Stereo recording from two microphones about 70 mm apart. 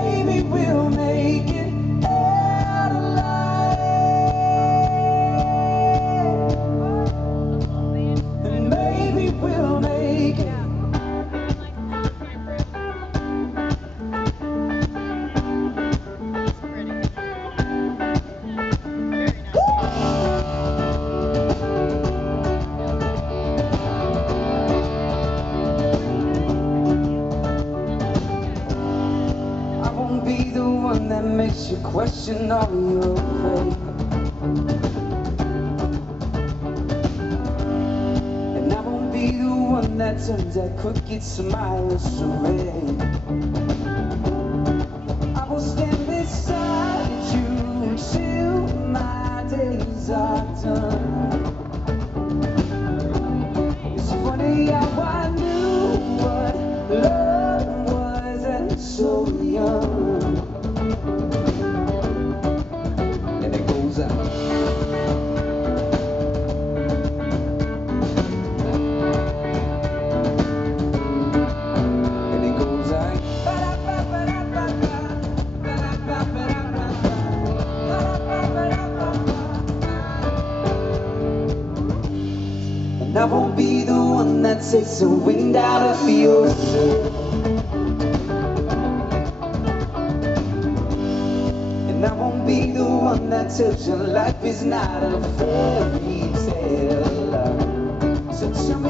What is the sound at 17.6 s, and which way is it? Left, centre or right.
Music, centre.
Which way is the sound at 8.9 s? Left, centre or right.
Centre.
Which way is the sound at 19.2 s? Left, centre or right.
Centre.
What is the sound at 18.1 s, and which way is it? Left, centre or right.
Music, centre.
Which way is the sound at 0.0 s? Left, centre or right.
Centre.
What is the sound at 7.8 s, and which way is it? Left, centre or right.
Music, left.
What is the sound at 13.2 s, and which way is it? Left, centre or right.
Music, centre.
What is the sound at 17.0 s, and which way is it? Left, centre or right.
Music, centre.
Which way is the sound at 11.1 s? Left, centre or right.
Left.